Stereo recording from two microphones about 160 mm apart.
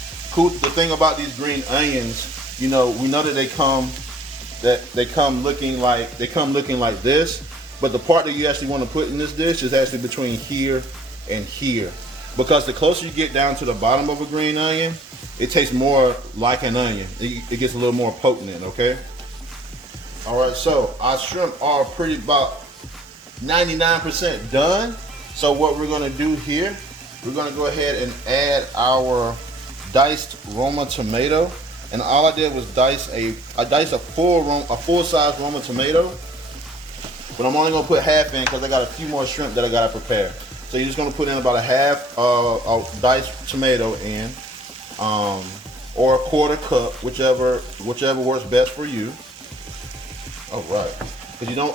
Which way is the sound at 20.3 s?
25° right (ahead or behind).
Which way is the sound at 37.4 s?
25° right (ahead or behind).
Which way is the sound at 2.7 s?
25° right (ahead or behind).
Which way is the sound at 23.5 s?
40° right (ahead or behind).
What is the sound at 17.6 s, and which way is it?
Speech, 25° right (ahead or behind).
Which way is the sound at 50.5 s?
35° right (ahead or behind).